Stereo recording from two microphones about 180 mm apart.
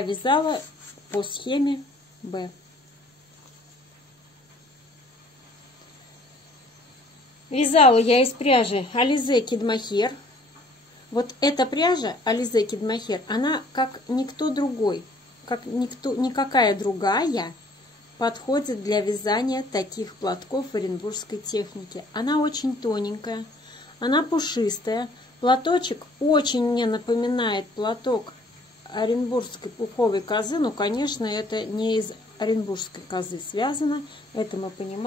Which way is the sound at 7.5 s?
35° left (ahead or behind).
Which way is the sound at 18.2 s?
20° left (ahead or behind).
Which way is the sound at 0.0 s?
25° left (ahead or behind).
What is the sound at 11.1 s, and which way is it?
A woman's voice, 20° left (ahead or behind).